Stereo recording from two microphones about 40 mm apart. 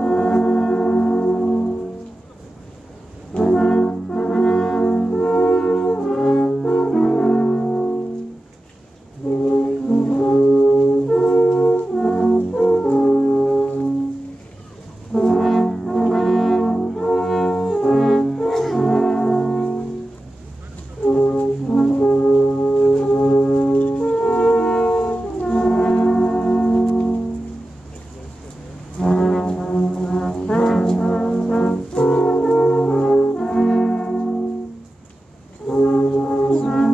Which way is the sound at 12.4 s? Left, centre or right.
Centre.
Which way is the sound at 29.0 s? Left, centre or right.
Centre.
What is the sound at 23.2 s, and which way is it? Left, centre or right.
Church bell, centre.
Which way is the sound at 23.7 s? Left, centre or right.
Left.